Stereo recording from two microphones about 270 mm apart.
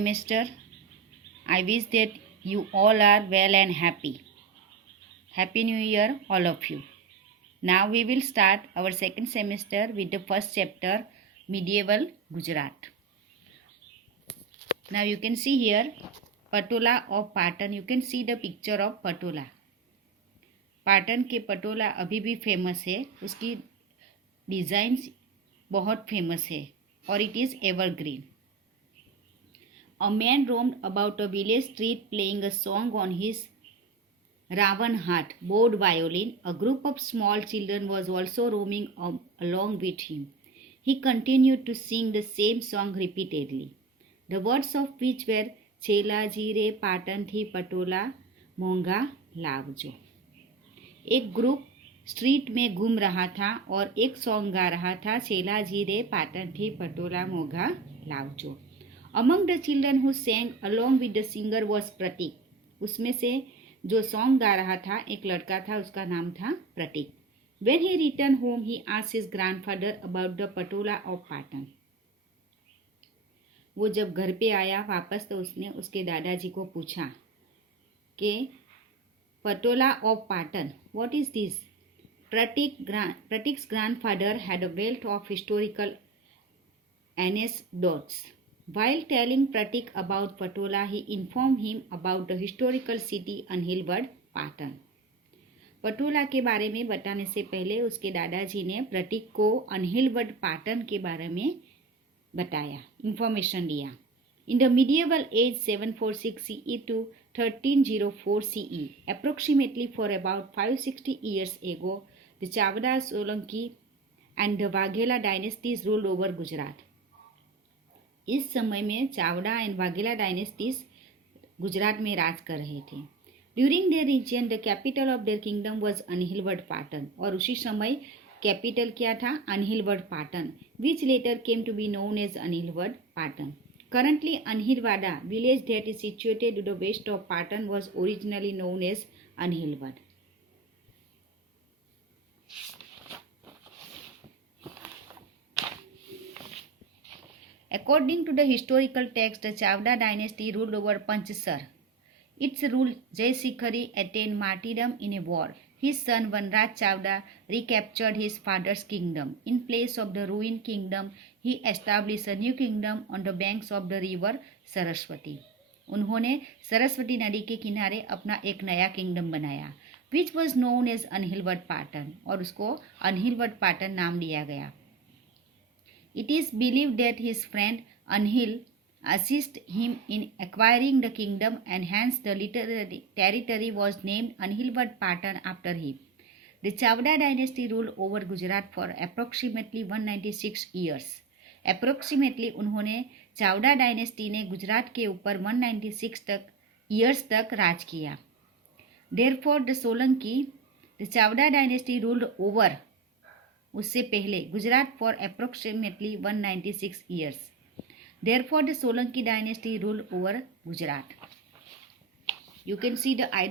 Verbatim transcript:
Mister, I wish that you all are well and happy. Happy New Year, all of you. Now we will start our second semester with the first chapter, Medieval Gujarat. Now you can see here, Patola of Patan. You can see the picture of Patola. Patan के पटोला अभी भी famous है, उसकी designs बहुत famous है और it is evergreen. A man roamed about a village street playing a song on his Ravan Hat bowed violin. A group of small children was also roaming along with him. He continued to sing the same song repeatedly, the words of which were Chela Jire Patan Thi Patola Monga Lavjo. एक group street में घूम रहा था और एक song गा रहा था, चेला जी रे पाटन थी Patola Moga लावजो. Among the children who sang along with the singer was प्रतीक. उसमें से जो सॉन्ग गा रहा था एक लड़का था, उसका नाम था प्रतीक. When he returned home, he asked his grandfather about the patola of Patan. वो जब घर पे आया वापस तो उसने उसके दादाजी को पूछा कि Patola of Patan, what is this? Pratik, Pratik's grandfather had a wealth of historical anecdotes. While telling Pratik about Patola, he informed him about the historical city and hillward Patan. Patola के बारे में बताने से पहले उसके दादाजी ने प्रतीक को अनहिलवड पाटन के बारे में बताया, इंफॉर्मेशन दिया. In the medieval age seven forty-six C E to thirteen oh four C E, approximately for about five hundred sixty years ago, the Chavda, Solanki and the Waghela dynasties ruled over Gujarat. इस समय में Chavda and Vaghela dynasties Gujarat में राज कर रहे थे. During their reason the capital of their kingdom was अनहिलवड Patan, और उसी समय कैपिटल क्या था? अनहिलवड पाटन, विच letter came to be known as अनहिलवड Patan. Currently, Anhilwada, village that is situated to the west of Patan, was originally known as Anhilwad. According to the historical text, the Chavda dynasty ruled over Panchsar. Its ruler Jayasikhari attained martyrdom in a war. His son Vanraj Chavda recaptured his father's kingdom. In place of the ruined kingdom, he established a new kingdom on the banks of the river Saraswati. उन्होंने सरस्वती नदी के किनारे अपना एक नया kingdom बनाया, which was known as अनहिलवड Patan, और उसको अनहिलवड पाटन नाम दिया गया. It is believed that his friend Anhil assisted him in acquiring the kingdom, and hence the literary territory was named Anhilwad Patan after him. The Chavda dynasty ruled over Gujarat for approximately one hundred ninety-six years. Approximately उन्होंने Chavda dynasty ने गुजरात के ऊपर one hundred ninety-six तक years तक राज किया. Therefore the Solanki, the Chavda dynasty ruled over, उससे पहले Gujarat for approximately one hundred ninety-six years. Therefore the Solanki dynasty ruled over Gujarat. You can see the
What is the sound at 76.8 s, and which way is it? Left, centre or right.
Speech, right.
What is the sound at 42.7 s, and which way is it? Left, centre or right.
A woman's voice, right.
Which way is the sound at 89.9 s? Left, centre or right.
Right.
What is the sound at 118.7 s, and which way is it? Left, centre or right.
A woman's voice, right.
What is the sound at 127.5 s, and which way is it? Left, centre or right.
A woman's voice, right.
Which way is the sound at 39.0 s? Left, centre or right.
Right.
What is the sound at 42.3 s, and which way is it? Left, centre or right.
A woman's voice, right.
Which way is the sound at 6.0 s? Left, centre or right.
Right.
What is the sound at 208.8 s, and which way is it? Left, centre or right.
Speech, right.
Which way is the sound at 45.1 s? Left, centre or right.
Right.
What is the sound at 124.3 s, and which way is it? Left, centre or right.
A woman's voice, right.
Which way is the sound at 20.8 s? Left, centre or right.
Right.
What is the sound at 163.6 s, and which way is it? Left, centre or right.
Speech, right.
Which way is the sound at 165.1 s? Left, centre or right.
Right.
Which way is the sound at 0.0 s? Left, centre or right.
Right.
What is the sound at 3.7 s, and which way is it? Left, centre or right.
Speech, right.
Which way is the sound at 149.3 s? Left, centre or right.
Right.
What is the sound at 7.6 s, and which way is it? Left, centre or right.
Speech, right.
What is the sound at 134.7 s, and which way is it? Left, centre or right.
A woman's voice, right.